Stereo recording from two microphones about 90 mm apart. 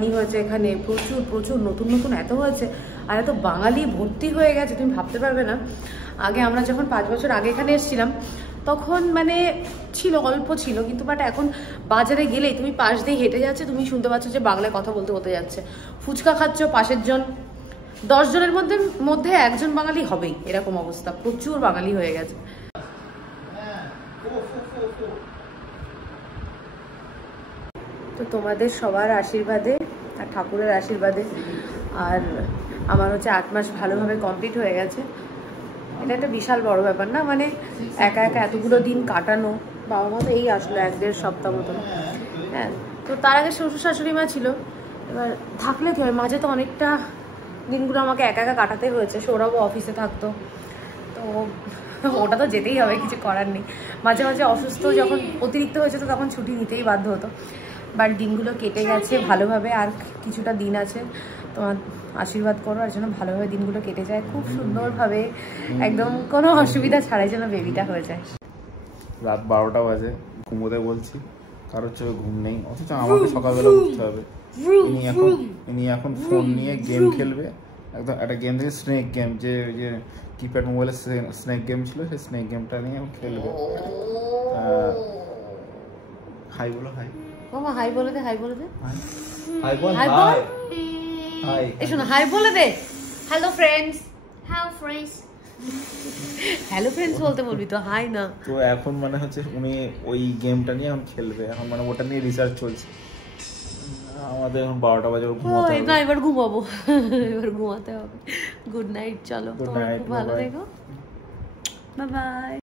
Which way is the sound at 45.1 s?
30° left (ahead or behind).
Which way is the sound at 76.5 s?
40° left (ahead or behind).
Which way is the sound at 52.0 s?
20° left (ahead or behind).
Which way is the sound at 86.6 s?
40° left (ahead or behind).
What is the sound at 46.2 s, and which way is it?
A woman's voice, 15° left (ahead or behind).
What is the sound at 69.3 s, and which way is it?
Speech, 40° left (ahead or behind).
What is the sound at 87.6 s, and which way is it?
A woman's voice, 10° left (ahead or behind).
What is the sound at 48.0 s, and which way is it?
A woman's voice, 20° left (ahead or behind).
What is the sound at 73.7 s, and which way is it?
Speech, centre (ahead or behind).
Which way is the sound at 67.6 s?
20° left (ahead or behind).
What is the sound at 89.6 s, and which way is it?
Speech, 25° left (ahead or behind).